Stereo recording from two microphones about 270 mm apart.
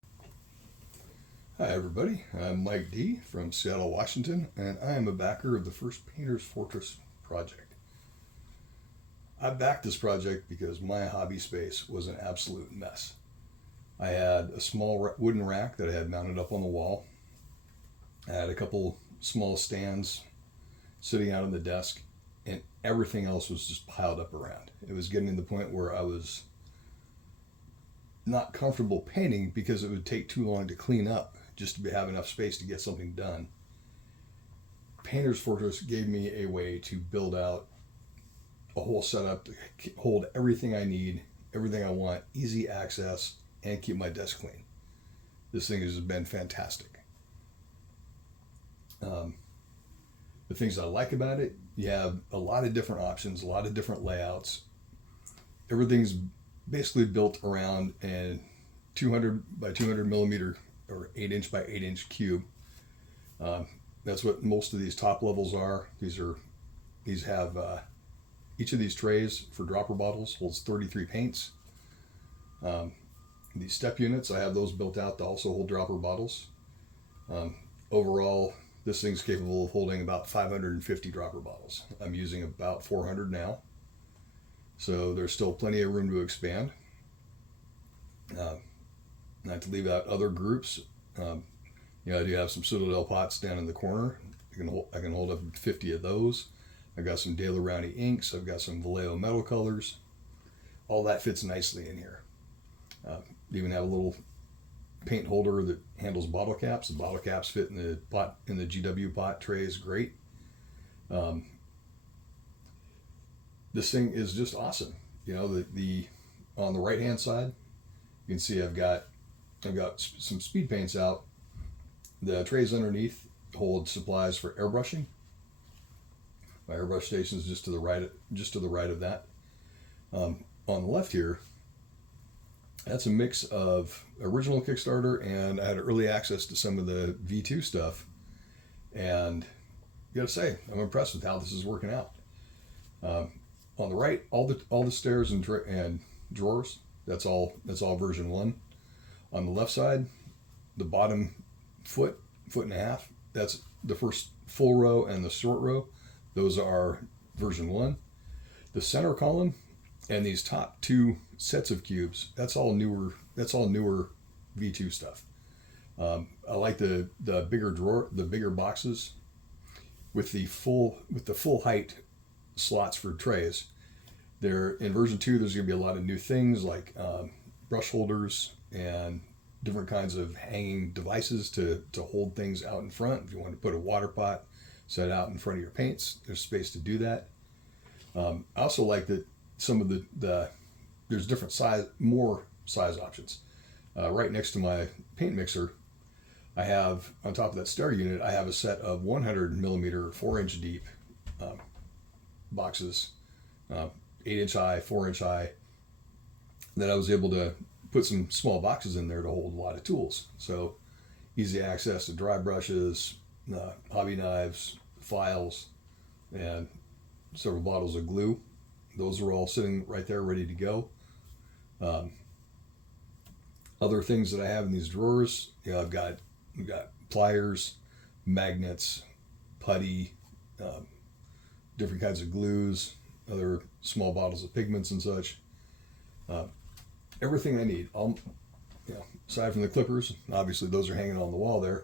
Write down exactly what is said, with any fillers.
Hi everybody, I'm Mike D from Seattle, Washington, and I am a backer of the First Painter's Fortress project. I backed this project because my hobby space was an absolute mess. I had a small wooden rack that I had mounted up on the wall. I had a couple small stands sitting out on the desk, and everything else was just piled up around. It was getting to the point where I was not comfortable painting because it would take too long to clean up just to have enough space to get something done. Painter's Fortress gave me a way to build out a whole setup to hold everything I need, everything I want, easy access, and keep my desk clean. This thing has been fantastic. Um, the things I like about it, you have a lot of different options, a lot of different layouts. Everything's basically built around a two hundred by two hundred millimeter or eight inch by eight inch cube. Um, that's what most of these top levels are. These are, these have, uh, each of these trays for dropper bottles holds thirty-three paints. Um, these step units, I have those built out to also hold dropper bottles. Um, overall, this thing's capable of holding about five hundred fifty dropper bottles. I'm using about four hundred now. So there's still plenty of room to expand. Uh, not to leave out other groups. Um, you know, I do have some Citadel pots down in the corner. I can hold, I can hold up fifty of those. I've got some Daler Rowney inks. I've got some Vallejo metal colors. All that fits nicely in here. Uh, even have a little paint holder that handles bottle caps. The bottle caps fit in the pot in the G W pot trays. Great. Um, this thing is just awesome. You know, the the on the right hand side, you can see I've got I've got some speed paints out. The trays underneath hold supplies for airbrushing. My airbrush station is just to the right, just to the right of that. Um, on the left here, that's a mix of original Kickstarter, and I had early access to some of the V two stuff. And I gotta say, I'm impressed with how this is working out. Um, on the right, all the all the stairs and dra- and drawers. That's all. That's all version one. On the left side, the bottom foot, foot and a half. That's the first full row and the short row. Those are version one. The center column and these top two sets of cubes. That's all newer. That's all newer V two stuff. Um, I like the the bigger drawer, the bigger boxes with the full with the full height slots for trays. There in version two, there's going to be a lot of new things like um, brush holders and different kinds of hanging devices to, to hold things out in front. If you want to put a water pot set out in front of your paints, there's space to do that. Um, I also like that some of the, the there's different size, more size options. Uh, right next to my paint mixer, I have, on top of that stair unit, I have a set of one hundred millimeter, four inch deep um, boxes, uh, eight inch high, four inch high, that I was able to put some small boxes in there to hold a lot of tools. So easy access to dry brushes, uh, hobby knives, files, and several bottles of glue. Those are all sitting right there ready to go. Um, other things that I have in these drawers, you know, I've got, I've got pliers, magnets, putty, um, different kinds of glues, other small bottles of pigments and such. Uh, everything I need. All, you know, aside from the clippers, obviously those are hanging on the wall there.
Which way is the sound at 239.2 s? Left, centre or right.
Right.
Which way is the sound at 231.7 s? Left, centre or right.
Right.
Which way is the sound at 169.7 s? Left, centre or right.
Right.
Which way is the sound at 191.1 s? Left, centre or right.
Right.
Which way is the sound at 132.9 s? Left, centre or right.
Right.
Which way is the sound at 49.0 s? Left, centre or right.
Right.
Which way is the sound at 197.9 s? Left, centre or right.
Right.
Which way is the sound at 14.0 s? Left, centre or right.
Right.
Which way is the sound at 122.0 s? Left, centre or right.
Right.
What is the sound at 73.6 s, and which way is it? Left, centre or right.
Speech, right.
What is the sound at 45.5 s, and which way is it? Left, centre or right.
Speech, right.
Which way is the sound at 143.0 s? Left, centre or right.
Right.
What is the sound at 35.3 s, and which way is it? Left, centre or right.
Speech, right.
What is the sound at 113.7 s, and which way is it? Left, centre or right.
Speech, right.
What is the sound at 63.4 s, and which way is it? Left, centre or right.
Speech, right.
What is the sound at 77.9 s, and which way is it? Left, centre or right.
Speech, right.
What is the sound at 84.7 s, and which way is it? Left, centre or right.
Speech, right.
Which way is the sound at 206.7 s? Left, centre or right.
Right.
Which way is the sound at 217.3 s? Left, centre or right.
Right.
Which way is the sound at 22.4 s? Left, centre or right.
Right.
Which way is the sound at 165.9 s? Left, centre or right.
Right.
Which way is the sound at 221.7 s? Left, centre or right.
Right.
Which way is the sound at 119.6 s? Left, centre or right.
Right.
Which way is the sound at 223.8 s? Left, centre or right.
Right.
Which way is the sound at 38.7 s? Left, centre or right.
Right.